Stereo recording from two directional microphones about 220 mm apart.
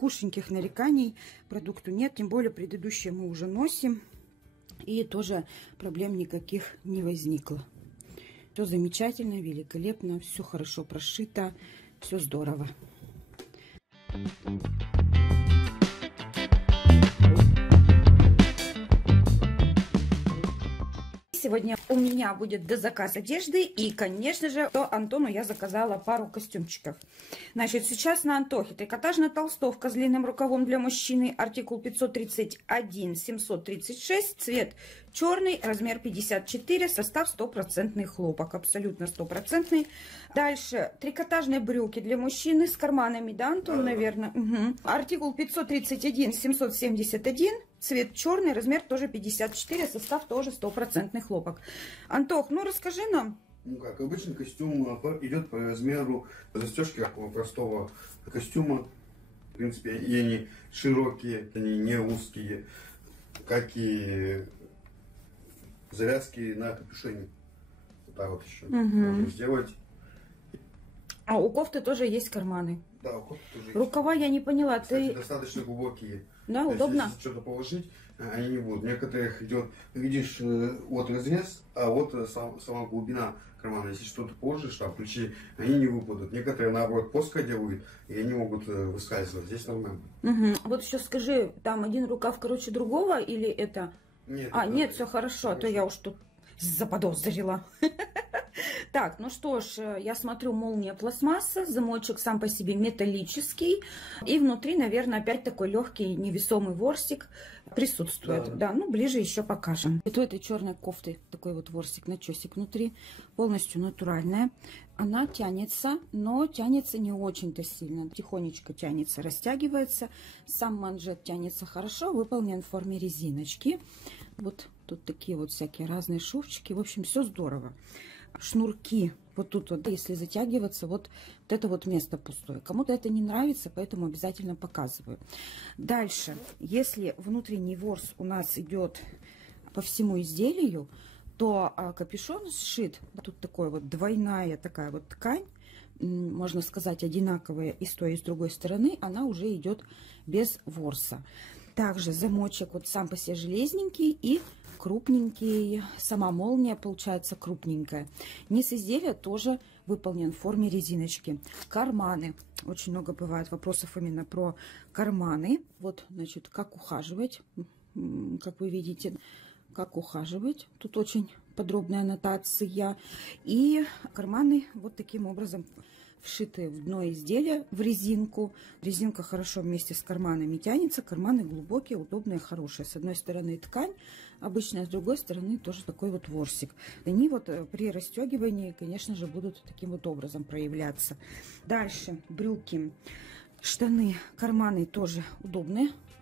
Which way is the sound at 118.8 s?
35° right (ahead or behind).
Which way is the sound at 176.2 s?
25° right (ahead or behind).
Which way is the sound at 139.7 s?
20° right (ahead or behind).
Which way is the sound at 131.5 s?
25° right (ahead or behind).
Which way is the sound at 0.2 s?
40° right (ahead or behind).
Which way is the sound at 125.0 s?
25° right (ahead or behind).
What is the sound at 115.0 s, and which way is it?
Speech, 25° right (ahead or behind).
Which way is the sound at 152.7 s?
25° right (ahead or behind).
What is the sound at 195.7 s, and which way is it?
Speech, 30° right (ahead or behind).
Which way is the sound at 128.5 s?
30° right (ahead or behind).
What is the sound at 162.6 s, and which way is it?
Speech, 45° right (ahead or behind).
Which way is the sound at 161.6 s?
25° right (ahead or behind).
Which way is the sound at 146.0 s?
20° right (ahead or behind).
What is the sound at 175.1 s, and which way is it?
A woman's voice, 40° right (ahead or behind).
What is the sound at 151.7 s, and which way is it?
A woman's voice, 45° right (ahead or behind).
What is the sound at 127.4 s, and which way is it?
Speech, 40° right (ahead or behind).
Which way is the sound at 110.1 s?
25° right (ahead or behind).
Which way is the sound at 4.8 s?
30° right (ahead or behind).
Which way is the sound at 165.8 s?
25° right (ahead or behind).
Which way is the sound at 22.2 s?
5° right (ahead or behind).